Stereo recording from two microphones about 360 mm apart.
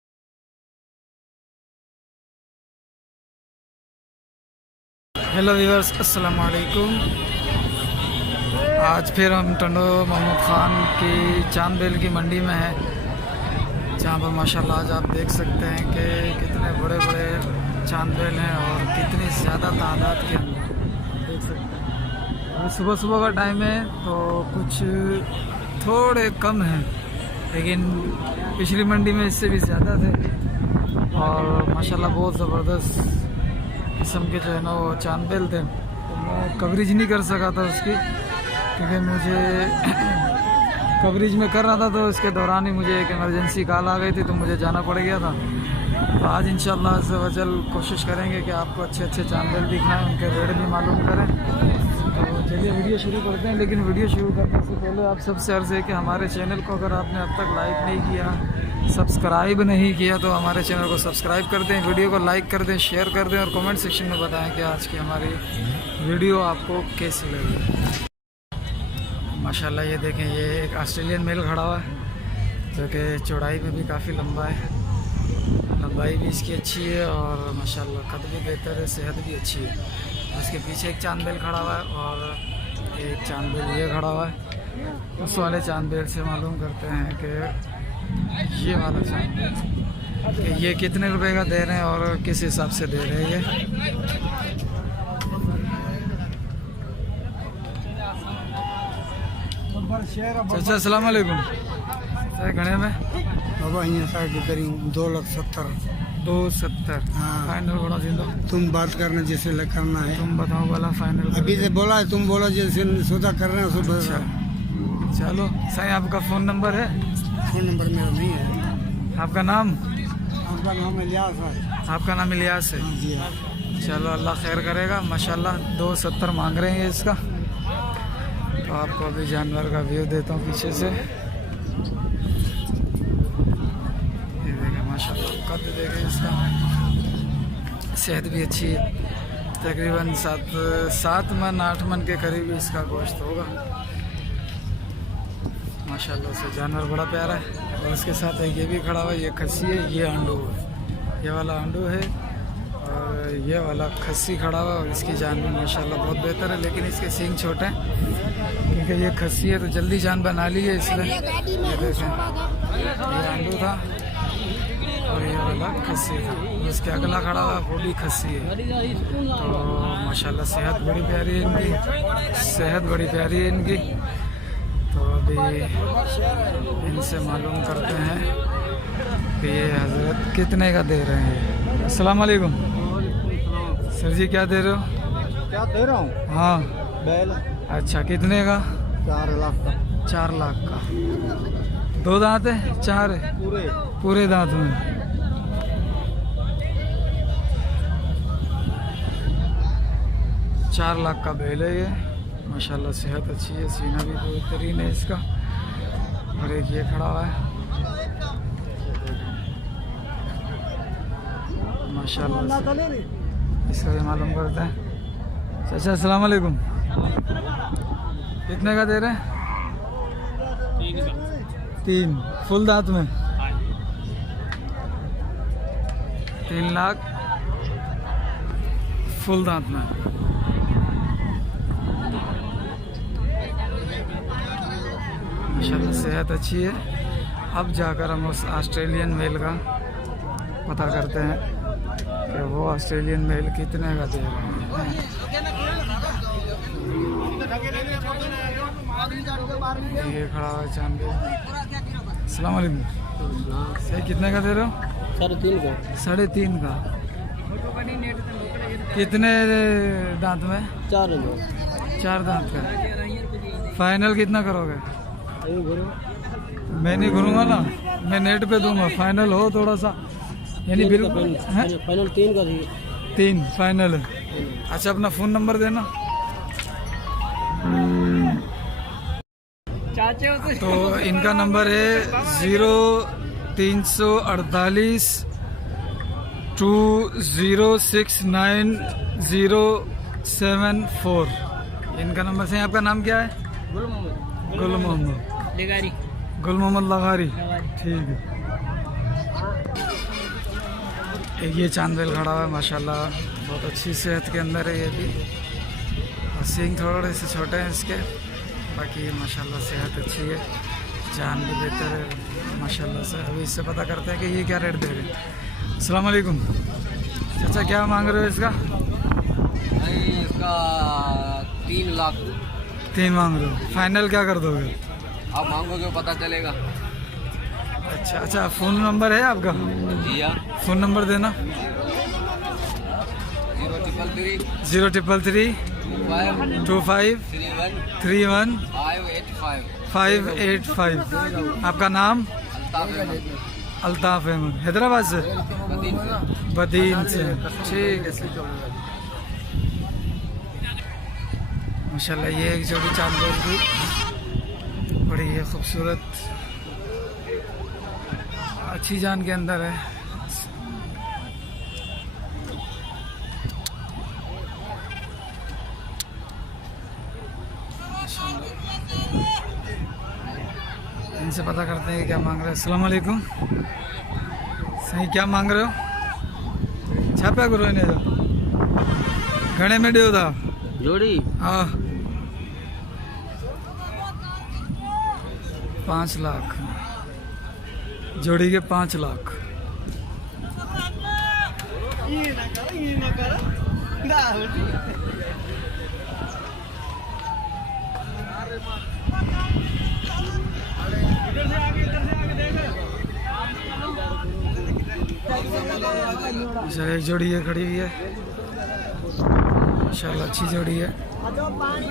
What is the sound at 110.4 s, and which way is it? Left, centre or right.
Speech, centre.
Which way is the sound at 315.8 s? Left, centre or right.
Centre.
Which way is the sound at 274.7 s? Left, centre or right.
Centre.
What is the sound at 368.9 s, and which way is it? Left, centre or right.
Vehicle, right.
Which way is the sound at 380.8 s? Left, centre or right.
Left.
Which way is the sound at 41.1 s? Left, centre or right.
Centre.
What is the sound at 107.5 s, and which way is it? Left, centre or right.
Speech, centre.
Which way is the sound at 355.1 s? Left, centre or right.
Centre.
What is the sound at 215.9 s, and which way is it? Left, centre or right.
Speech, centre.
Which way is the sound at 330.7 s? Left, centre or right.
Centre.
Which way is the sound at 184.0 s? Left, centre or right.
Centre.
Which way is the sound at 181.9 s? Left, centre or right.
Centre.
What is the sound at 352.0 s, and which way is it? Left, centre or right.
A man's voice, centre.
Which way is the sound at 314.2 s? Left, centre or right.
Centre.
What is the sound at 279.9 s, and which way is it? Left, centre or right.
Speech, right.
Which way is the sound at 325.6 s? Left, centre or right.
Centre.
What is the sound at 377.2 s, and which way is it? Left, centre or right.
Speech, centre.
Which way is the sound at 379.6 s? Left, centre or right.
Centre.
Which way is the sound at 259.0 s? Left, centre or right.
Centre.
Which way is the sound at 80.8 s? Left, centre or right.
Centre.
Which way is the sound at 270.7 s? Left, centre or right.
Left.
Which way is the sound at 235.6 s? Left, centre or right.
Centre.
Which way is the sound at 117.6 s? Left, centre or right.
Right.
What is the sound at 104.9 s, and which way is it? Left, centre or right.
A man's voice, centre.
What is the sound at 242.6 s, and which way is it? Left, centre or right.
Speech, centre.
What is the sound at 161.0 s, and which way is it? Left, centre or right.
Speech, right.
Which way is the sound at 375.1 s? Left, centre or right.
Centre.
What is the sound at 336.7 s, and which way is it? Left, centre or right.
A man's voice, centre.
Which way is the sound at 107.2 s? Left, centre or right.
Centre.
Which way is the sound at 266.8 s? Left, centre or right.
Centre.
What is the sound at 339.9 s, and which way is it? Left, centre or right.
A man's voice, centre.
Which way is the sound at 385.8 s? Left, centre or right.
Centre.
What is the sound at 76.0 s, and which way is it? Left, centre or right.
Speech, centre.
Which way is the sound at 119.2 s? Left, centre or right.
Centre.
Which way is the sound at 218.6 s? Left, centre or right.
Centre.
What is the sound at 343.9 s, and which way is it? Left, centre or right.
A man's voice, centre.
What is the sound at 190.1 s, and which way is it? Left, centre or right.
Speech, centre.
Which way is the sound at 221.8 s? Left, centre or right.
Centre.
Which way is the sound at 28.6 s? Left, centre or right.
Centre.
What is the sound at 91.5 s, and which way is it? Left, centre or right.
Speech, centre.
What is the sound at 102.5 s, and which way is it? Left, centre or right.
Speech, centre.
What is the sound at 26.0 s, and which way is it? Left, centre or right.
A man's voice, centre.